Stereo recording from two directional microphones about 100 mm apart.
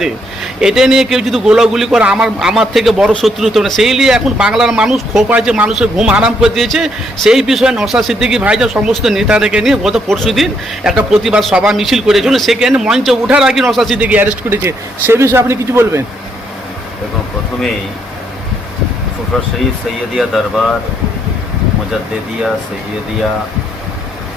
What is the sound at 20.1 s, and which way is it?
A man's voice, centre (ahead or behind).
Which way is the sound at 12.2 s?
Centre (ahead or behind).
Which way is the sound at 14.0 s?
15° right (ahead or behind).